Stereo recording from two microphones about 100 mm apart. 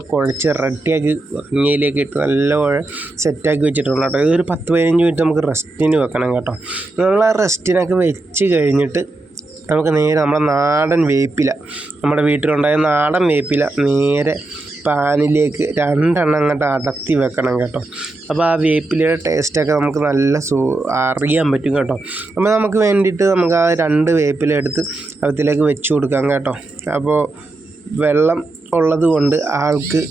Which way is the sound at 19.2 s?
30° right (ahead or behind).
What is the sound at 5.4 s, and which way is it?
Speech, 25° right (ahead or behind).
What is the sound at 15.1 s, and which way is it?
Speech, 25° right (ahead or behind).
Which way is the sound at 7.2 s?
30° right (ahead or behind).